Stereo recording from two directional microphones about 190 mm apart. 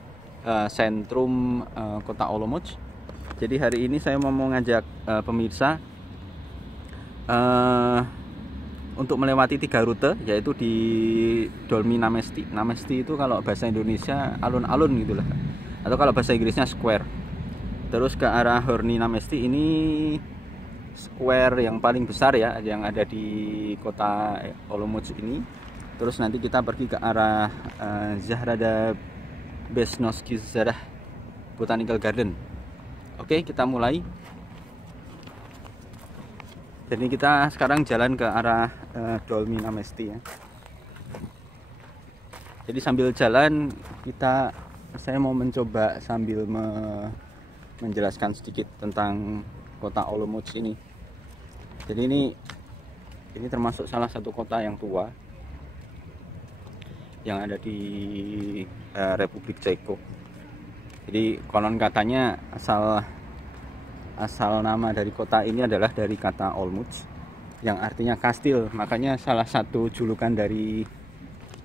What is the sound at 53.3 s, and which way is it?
Speech, 15° right (ahead or behind).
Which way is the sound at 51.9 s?
20° right (ahead or behind).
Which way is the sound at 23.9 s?
10° right (ahead or behind).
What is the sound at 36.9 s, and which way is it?
Speech, 10° right (ahead or behind).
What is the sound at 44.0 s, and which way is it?
Speech, 20° right (ahead or behind).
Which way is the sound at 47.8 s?
15° right (ahead or behind).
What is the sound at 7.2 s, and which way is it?
Speech, 10° right (ahead or behind).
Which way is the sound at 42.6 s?
5° right (ahead or behind).